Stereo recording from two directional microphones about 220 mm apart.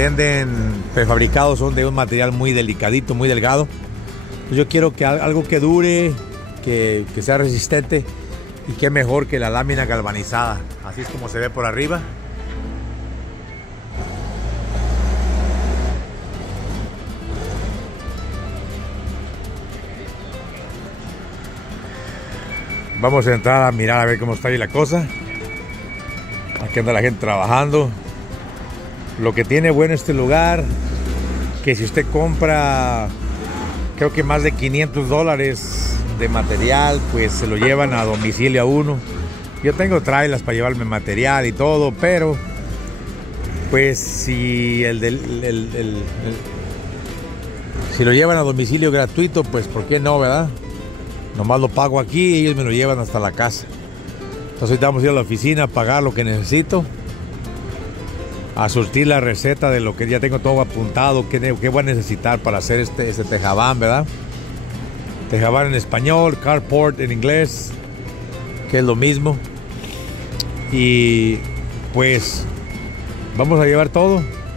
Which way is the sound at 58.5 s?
25° left (ahead or behind).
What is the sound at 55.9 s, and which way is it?
Speech, 25° left (ahead or behind).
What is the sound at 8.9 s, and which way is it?
Speech, 5° left (ahead or behind).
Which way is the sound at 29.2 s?
Centre (ahead or behind).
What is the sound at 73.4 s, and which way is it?
Speech, 35° left (ahead or behind).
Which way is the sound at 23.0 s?
10° left (ahead or behind).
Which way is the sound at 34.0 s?
5° right (ahead or behind).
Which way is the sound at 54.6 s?
25° left (ahead or behind).